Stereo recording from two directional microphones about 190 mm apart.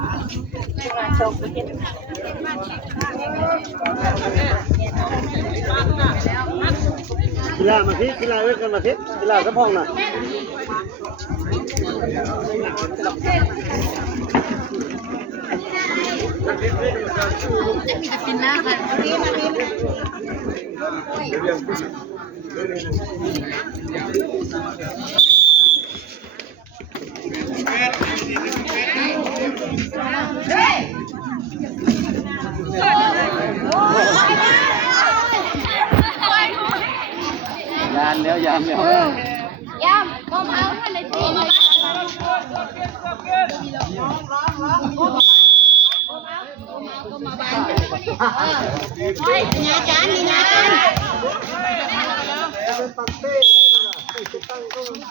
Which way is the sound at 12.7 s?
55° right (ahead or behind).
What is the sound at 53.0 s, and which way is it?
Speech, 5° right (ahead or behind).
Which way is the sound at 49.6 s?
40° right (ahead or behind).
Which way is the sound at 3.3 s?
55° right (ahead or behind).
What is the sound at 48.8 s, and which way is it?
Speech, 10° right (ahead or behind).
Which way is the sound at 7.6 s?
45° right (ahead or behind).